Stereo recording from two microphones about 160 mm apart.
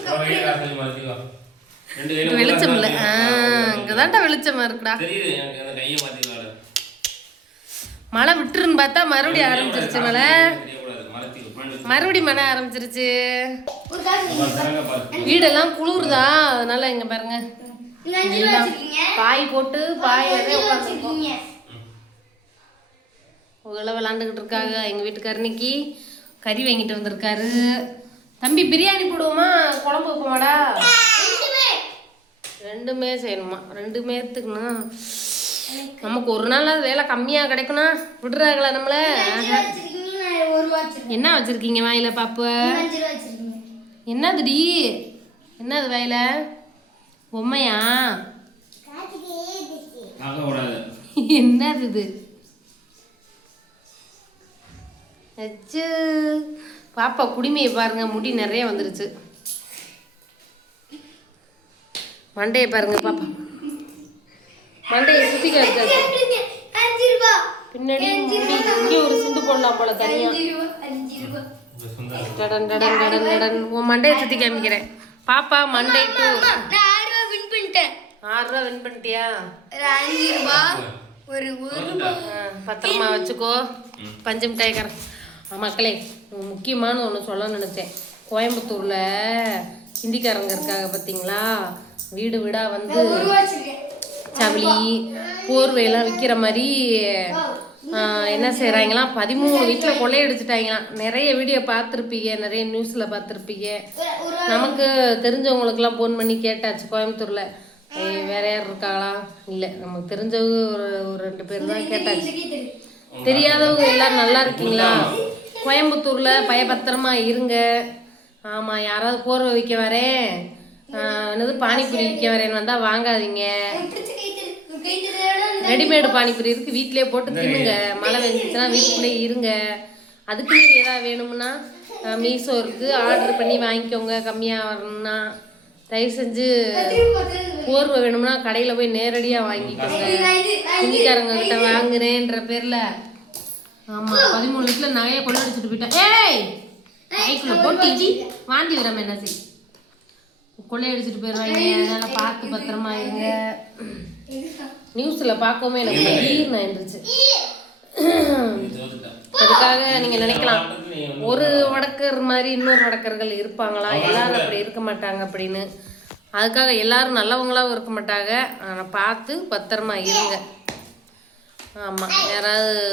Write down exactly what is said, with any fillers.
வெளிச்சம் இல்ல இங்கதான்டா வெளிச்சமா இருக்குடா மழை விட்டுருன்னு பார்த்தா மறுபடியும் ஆரம்பிச்சிருச்சு மழை மறுபடியும் மழை ஆரம்பிச்சிருச்சு வீடெல்லாம் குளிருதா அதனால இங்க பாருங்க பாய் போட்டு பாய் உங்களை விளாண்டுக்கிட்டு இருக்காங்க எங்க வீட்டுக்காரர் இன்னைக்கு கறி வாங்கிட்டு வந்திருக்காரு தம்பி பிரியாணி போடுவோமா குழம்பு வைப்போமாடா ரெண்டுமே செய்யணுமா ரெண்டுமே எடுத்துக்கணும் நமக்கு ஒரு நாள் வேலை கம்மியாக கிடைக்கணும் விடுறாங்களா நம்மள என்ன வச்சிருக்கீங்க வாயில பாப்பு என்னதுடி என்னது வாயில பொம்மையா என்னது இது அச்சு பாப்பா குடிமையை பாருங்க முடி நிறைய வந்துருச்சு மண்டையை பாருங்க பாப்பா மண்டையை சுத்தி காட்டுது பின்னாடி இங்கே ஒரு சிண்டு போடலாம் போல தனியா கடன் கடன் கடன் கடன் உன் மண்டையை சுத்தி காமிக்கிறேன் பாப்பா மண்டை டூ ஆறு ரூபா வின் பண்ணிட்டியா பத்திரமா வச்சுக்கோ பஞ்சு மிட்டாய்க்காரன் மக்களே முக்கியமான ஒன்று சொல்ல நினைச்சேன் கோயம்புத்தூர்ல ஹிந்திக்காரங்க இருக்காங்க பார்த்தீங்களா வீடு வீடா வந்து சவளி போர்வையெல்லாம் விற்கிற மாதிரி என்ன செய்கிறாங்களாம் பதிமூணு வீட்டில் கொள்ளையடிச்சிட்டாங்களாம் நிறைய வீடியோ பார்த்துருப்பீங்க நிறைய நியூஸில் பார்த்துருப்பீங்க நமக்கு தெரிஞ்சவங்களுக்கெல்லாம் ஃபோன் பண்ணி கேட்டாச்சு கோயம்புத்தூரில் வேற யார் இருக்காங்களா இல்லை நமக்கு தெரிஞ்சவங்க ஒரு ஒரு ரெண்டு பேர் தான் கேட்டாச்சு தெரியாதவங்க எல்லாரும் நல்லா இருக்கீங்களா கோயம்புத்தூரில் பயபத்திரமா இருங்க ஆமாம் யாராவது போர்வை விற்க வரேன் என்னது பானிபூரி விற்க வரேன்னு வந்தால் வாங்காதீங்க ரெடிமேடு பானிபூரி இருக்குது வீட்டிலே போட்டு தின்னுங்க மழை வெந்துச்சுன்னா வீட்டுக்குள்ளே இருங்க அதுக்கு ஏதாவது வேணும்னா மீஷோ இருக்குது ஆர்டர் பண்ணி வாங்கிக்கோங்க கம்மியாக வரணும்னா தயவு செஞ்சு போர்வை வேணும்னா கடையில் போய் நேரடியாக வாங்கிக்கோங்க ஹிந்திக்காரங்க கிட்ட வாங்குறேன்ற பேரில் ஆமாம் பதிமூணு வீட்டில் நகையை கொண்டு அடிச்சுட்டு போயிட்டேன் ஏய் கைக்குள்ள போட்டு வாந்தி வராம என்ன செய் கொள்ளையடிச்சிட்டு போயிடுவாங்க அதனால பார்த்து பத்திரமா இருங்க நியூஸில் பார்க்கவே எனக்கு திடீர்னு இருந்துச்சு அதுக்காக நீங்கள் நினைக்கலாம் ஒரு வடக்கர் மாதிரி இன்னொரு வடக்கர்கள் இருப்பாங்களா எல்லாரும் அப்படி இருக்க மாட்டாங்க அப்படின்னு அதுக்காக எல்லாரும் நல்லவங்களாவும் இருக்க மாட்டாங்க ஆனால் பார்த்து பத்திரமா இருங்க ஆமாம் யாராவது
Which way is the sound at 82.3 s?
10° right (ahead or behind).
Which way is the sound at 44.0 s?
Centre (ahead or behind).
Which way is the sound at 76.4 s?
80° left.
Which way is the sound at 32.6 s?
Centre (ahead or behind).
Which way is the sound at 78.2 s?
15° right (ahead or behind).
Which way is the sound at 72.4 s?
35° left (ahead or behind).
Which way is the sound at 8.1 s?
5° right (ahead or behind).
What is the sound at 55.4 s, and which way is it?
Speech, centre (ahead or behind).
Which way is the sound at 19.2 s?
10° right (ahead or behind).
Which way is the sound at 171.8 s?
Centre (ahead or behind).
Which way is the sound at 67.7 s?
50° left (ahead or behind).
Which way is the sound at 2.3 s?
5° right (ahead or behind).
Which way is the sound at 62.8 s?
20° left (ahead or behind).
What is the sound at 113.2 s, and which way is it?
A woman's voice, 5° left (ahead or behind).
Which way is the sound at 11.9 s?
5° right (ahead or behind).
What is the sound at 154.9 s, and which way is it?
Speech, 10° left (ahead or behind).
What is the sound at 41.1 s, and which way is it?
A woman's voice, 15° left (ahead or behind).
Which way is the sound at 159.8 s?
10° left (ahead or behind).